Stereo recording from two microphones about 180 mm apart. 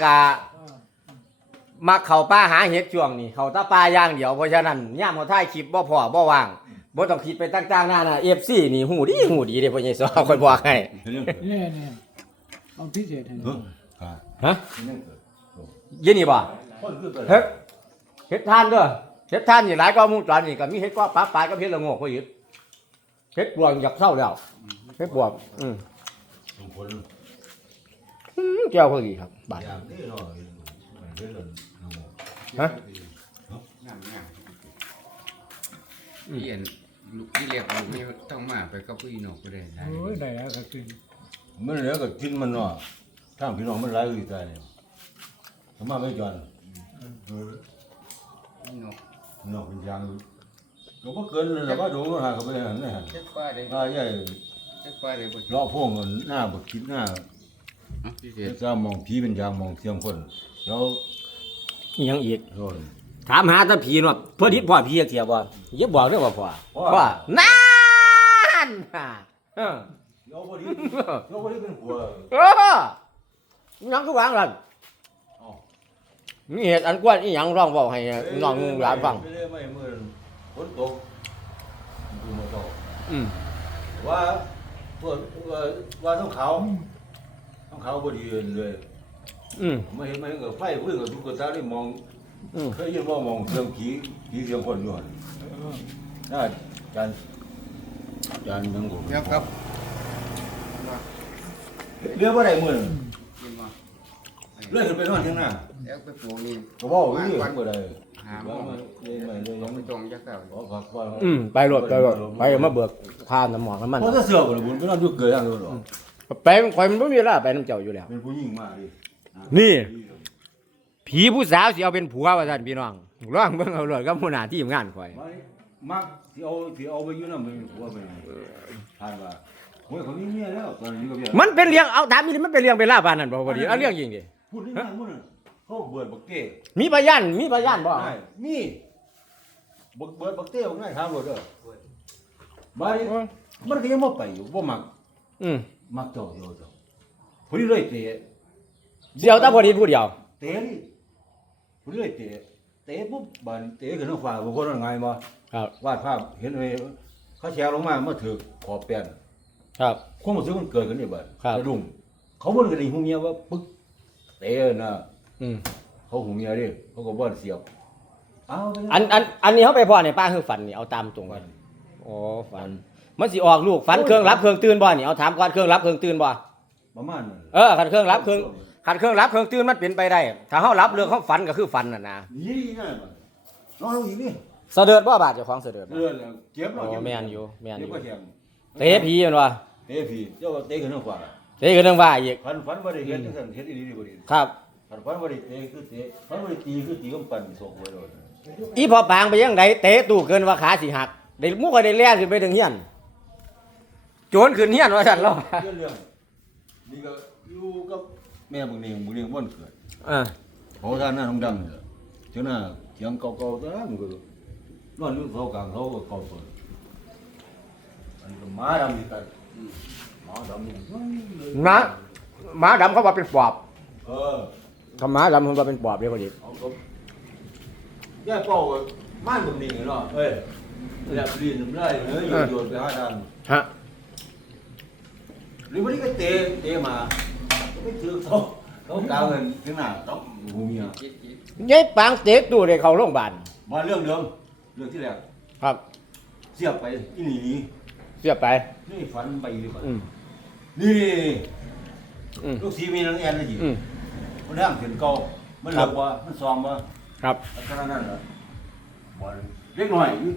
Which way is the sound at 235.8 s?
5° right (ahead or behind).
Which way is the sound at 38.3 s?
75° right (ahead or behind).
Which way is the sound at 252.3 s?
5° left (ahead or behind).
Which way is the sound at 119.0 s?
15° right (ahead or behind).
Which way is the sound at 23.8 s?
40° left (ahead or behind).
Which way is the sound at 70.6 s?
5° right (ahead or behind).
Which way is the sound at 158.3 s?
5° right (ahead or behind).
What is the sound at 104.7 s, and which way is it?
A man's voice, 75° right (ahead or behind).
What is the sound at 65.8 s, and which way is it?
Speech, 30° left (ahead or behind).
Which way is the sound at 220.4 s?
Centre (ahead or behind).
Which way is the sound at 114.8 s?
30° right (ahead or behind).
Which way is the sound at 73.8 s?
20° left (ahead or behind).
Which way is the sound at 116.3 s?
Centre (ahead or behind).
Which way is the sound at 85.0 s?
5° right (ahead or behind).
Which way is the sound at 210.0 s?
10° left (ahead or behind).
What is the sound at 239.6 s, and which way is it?
Speech, 15° right (ahead or behind).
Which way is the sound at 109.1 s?
35° left (ahead or behind).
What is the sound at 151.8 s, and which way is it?
A man's voice, 5° left (ahead or behind).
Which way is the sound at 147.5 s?
10° left (ahead or behind).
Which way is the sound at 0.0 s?
Centre (ahead or behind).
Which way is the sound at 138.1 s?
5° left (ahead or behind).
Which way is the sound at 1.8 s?
5° left (ahead or behind).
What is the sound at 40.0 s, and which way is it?
Speech, 30° left (ahead or behind).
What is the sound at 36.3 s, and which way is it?
Speech, 10° right (ahead or behind).